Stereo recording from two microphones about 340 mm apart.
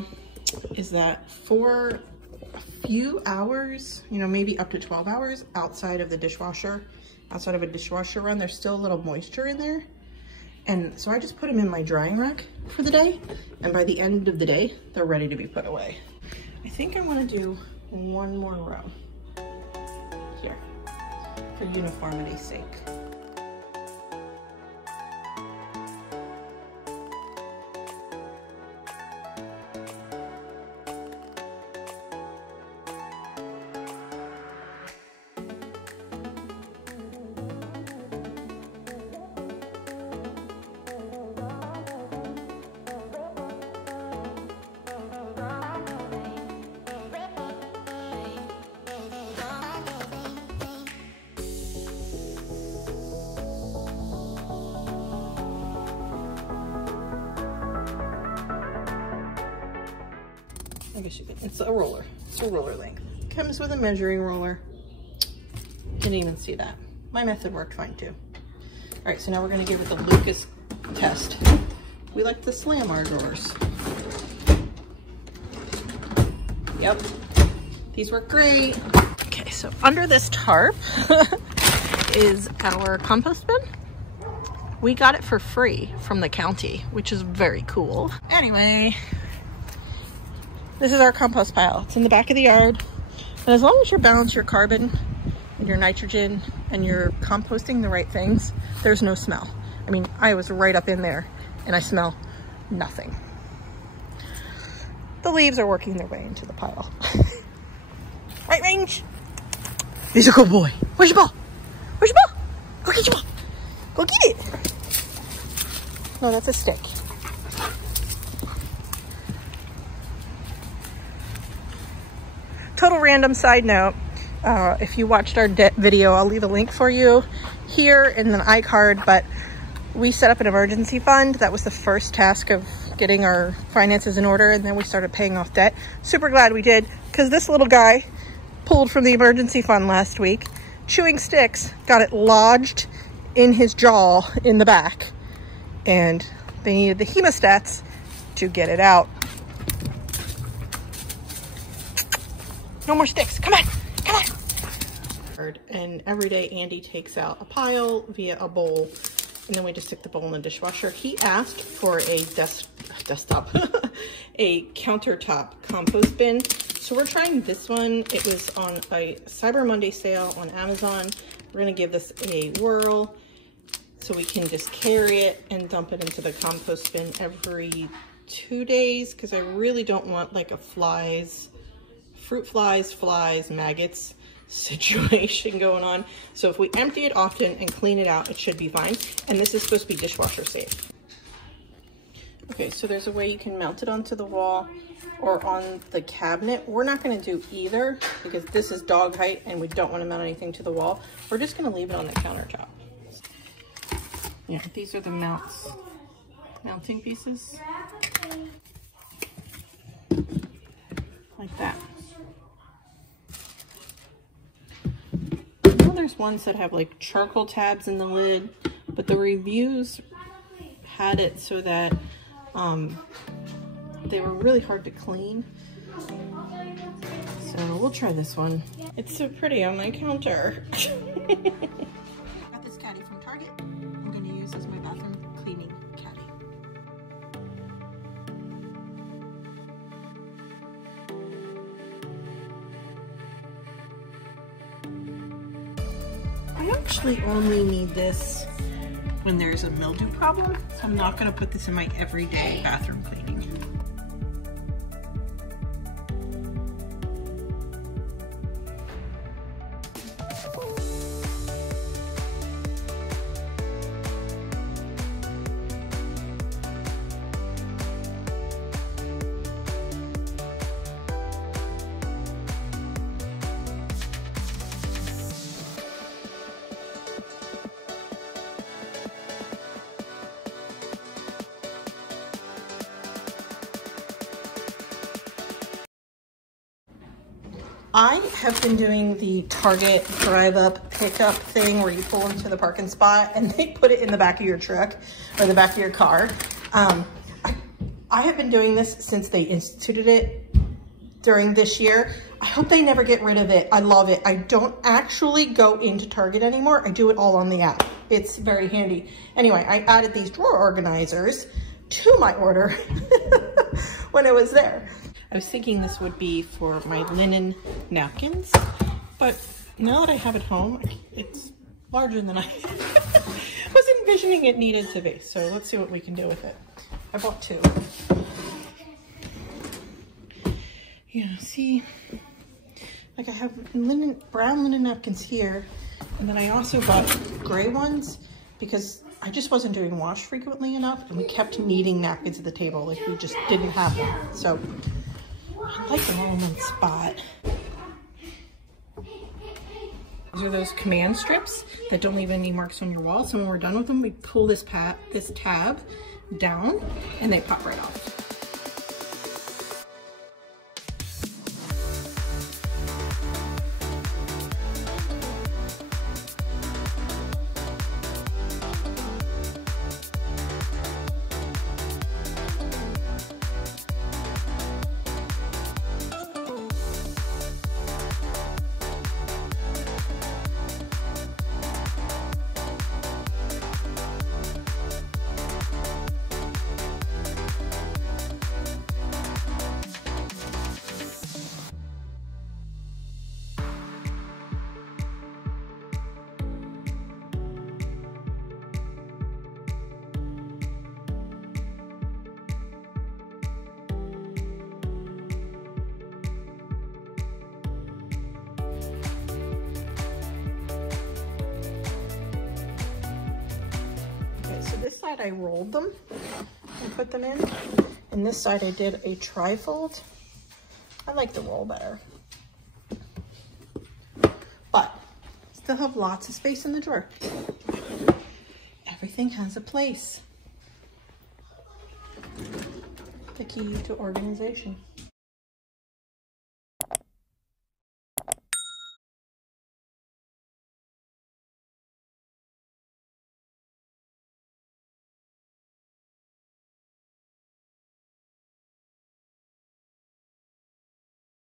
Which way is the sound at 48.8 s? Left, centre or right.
Centre.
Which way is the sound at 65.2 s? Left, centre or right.
Centre.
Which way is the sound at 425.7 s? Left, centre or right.
Centre.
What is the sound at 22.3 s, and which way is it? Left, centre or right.
A woman's voice, centre.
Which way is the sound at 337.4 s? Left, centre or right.
Centre.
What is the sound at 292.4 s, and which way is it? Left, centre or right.
Speech, centre.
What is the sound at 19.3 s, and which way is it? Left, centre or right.
Music, centre.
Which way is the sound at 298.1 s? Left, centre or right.
Centre.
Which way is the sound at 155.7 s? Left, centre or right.
Centre.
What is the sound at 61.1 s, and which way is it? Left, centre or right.
Speech, centre.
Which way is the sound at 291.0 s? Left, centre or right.
Right.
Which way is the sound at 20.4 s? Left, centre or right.
Centre.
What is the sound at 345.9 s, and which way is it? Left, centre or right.
A woman's voice, centre.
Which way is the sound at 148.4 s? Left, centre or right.
Centre.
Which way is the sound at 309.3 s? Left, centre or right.
Centre.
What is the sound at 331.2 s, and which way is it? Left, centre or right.
Speech, right.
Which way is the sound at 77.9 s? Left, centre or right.
Centre.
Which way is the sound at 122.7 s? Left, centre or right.
Centre.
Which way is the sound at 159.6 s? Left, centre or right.
Centre.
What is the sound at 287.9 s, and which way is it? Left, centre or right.
A woman's voice, centre.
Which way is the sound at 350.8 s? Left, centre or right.
Right.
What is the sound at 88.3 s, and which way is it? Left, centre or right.
A woman's voice, centre.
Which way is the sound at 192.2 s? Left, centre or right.
Centre.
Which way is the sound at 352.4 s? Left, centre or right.
Right.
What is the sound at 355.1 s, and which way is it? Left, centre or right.
A woman's voice, centre.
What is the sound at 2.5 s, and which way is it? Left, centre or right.
A woman's voice, centre.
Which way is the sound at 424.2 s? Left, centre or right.
Centre.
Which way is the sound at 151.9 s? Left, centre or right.
Centre.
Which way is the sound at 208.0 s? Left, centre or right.
Centre.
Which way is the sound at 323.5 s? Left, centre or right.
Right.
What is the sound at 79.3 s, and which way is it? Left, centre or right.
Speech, centre.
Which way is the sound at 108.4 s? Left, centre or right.
Centre.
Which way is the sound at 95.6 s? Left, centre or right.
Centre.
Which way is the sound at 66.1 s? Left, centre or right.
Centre.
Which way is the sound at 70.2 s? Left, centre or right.
Centre.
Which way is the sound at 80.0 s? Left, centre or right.
Centre.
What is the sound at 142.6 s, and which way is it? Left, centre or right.
Speech, centre.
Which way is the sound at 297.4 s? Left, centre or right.
Centre.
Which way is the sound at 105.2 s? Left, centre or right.
Centre.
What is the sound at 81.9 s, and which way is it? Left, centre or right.
Speech, centre.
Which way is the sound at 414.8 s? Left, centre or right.
Centre.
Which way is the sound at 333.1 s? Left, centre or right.
Centre.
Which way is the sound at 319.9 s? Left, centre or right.
Centre.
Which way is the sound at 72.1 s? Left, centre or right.
Centre.